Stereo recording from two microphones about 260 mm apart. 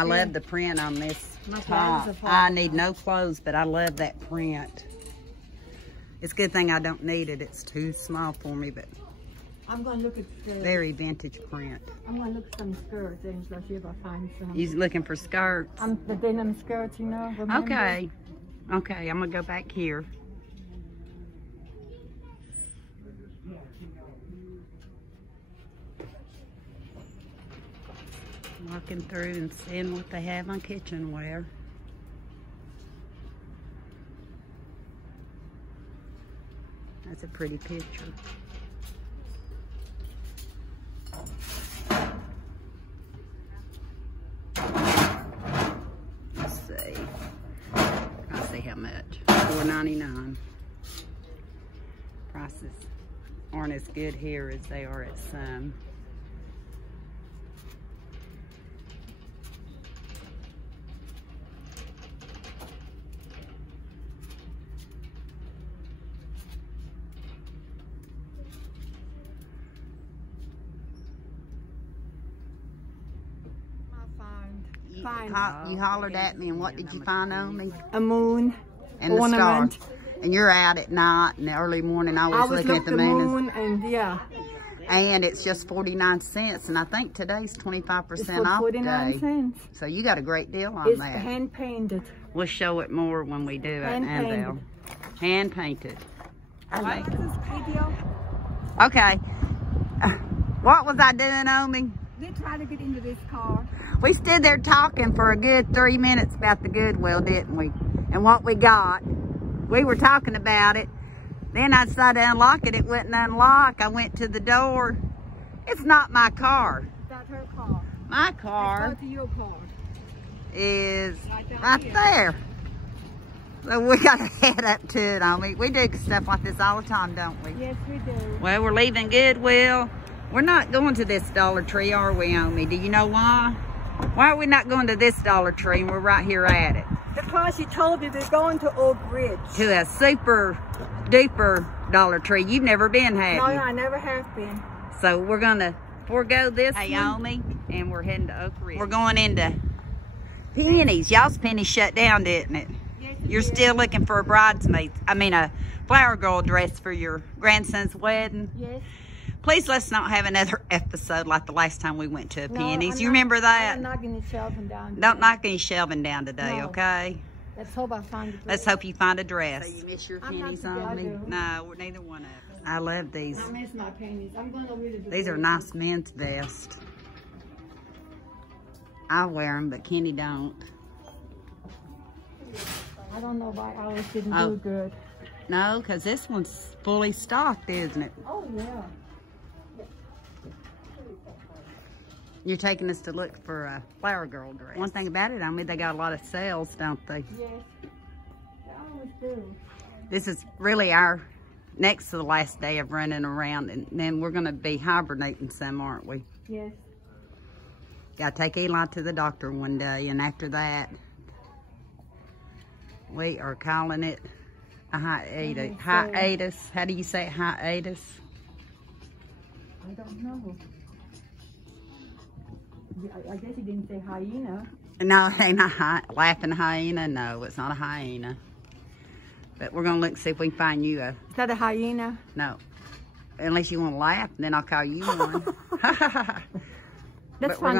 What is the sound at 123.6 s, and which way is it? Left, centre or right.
Speech, centre.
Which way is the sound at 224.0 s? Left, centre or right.
Centre.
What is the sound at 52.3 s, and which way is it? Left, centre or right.
Speech, centre.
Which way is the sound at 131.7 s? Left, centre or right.
Centre.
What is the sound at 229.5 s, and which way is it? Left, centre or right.
Speech, centre.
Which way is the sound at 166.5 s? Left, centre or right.
Centre.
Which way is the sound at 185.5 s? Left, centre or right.
Centre.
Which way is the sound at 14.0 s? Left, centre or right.
Centre.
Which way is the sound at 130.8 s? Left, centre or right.
Centre.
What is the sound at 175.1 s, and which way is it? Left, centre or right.
Speech, centre.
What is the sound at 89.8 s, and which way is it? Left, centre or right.
Speech, centre.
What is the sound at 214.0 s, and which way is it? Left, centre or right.
A man's voice, centre.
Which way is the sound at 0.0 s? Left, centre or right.
Centre.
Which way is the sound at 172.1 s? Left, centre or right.
Centre.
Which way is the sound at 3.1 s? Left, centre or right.
Left.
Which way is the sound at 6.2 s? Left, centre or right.
Centre.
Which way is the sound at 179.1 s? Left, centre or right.
Centre.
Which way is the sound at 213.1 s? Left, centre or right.
Centre.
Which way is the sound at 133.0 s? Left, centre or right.
Left.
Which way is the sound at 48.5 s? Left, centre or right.
Centre.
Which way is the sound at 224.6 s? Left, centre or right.
Centre.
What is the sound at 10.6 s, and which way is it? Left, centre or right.
Speech, centre.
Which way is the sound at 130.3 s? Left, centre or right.
Centre.